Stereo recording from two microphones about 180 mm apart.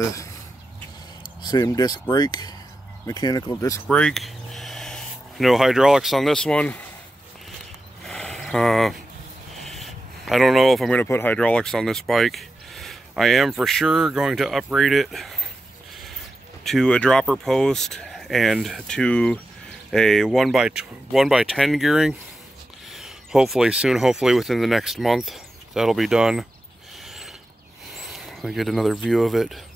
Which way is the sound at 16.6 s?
5° left (ahead or behind).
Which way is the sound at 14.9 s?
Centre (ahead or behind).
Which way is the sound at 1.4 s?
25° left (ahead or behind).